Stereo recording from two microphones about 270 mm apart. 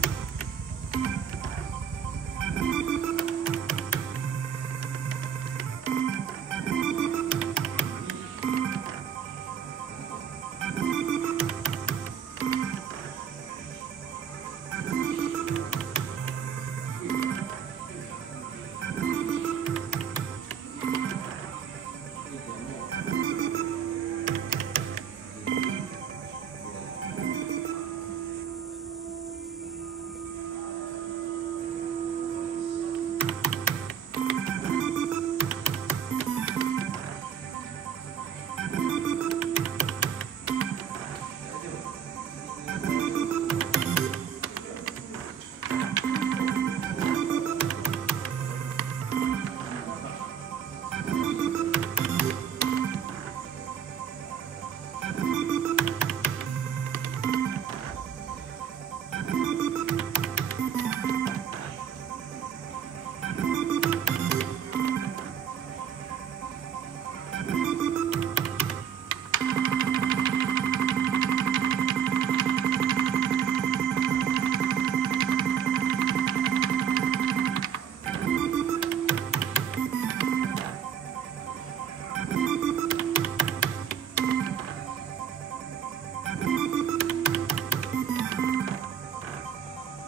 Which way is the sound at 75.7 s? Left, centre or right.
Centre.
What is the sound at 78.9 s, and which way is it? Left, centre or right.
Music, centre.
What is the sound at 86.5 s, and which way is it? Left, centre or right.
Music, centre.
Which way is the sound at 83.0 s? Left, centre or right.
Centre.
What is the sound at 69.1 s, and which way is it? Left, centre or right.
Music, centre.